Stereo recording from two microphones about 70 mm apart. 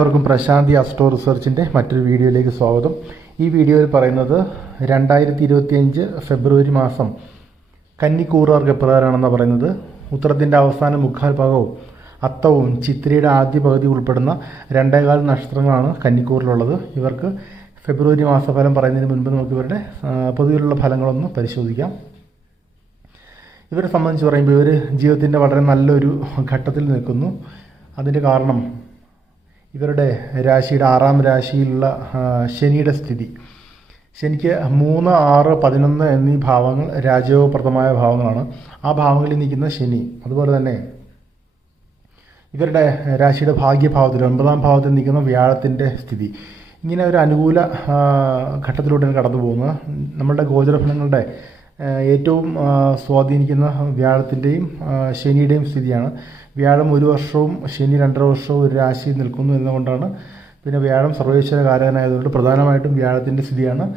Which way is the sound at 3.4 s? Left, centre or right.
Right.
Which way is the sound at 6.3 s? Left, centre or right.
Right.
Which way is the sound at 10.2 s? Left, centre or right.
Centre.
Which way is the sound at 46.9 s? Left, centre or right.
Right.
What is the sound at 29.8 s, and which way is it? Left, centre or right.
Speech, right.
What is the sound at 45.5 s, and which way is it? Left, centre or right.
Speech, right.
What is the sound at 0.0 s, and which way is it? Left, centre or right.
Speech, right.